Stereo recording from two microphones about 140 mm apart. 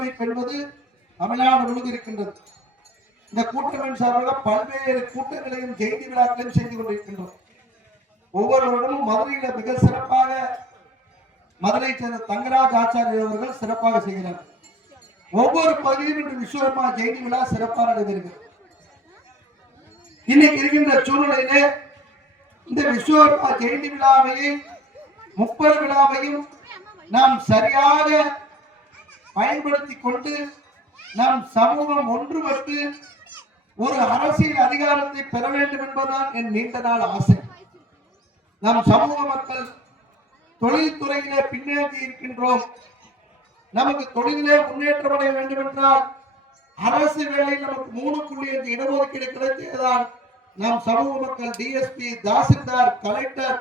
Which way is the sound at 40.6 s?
45° right (ahead or behind).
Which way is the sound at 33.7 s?
50° right (ahead or behind).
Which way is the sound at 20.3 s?
40° right (ahead or behind).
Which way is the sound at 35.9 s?
45° right (ahead or behind).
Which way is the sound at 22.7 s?
45° right (ahead or behind).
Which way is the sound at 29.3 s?
50° right (ahead or behind).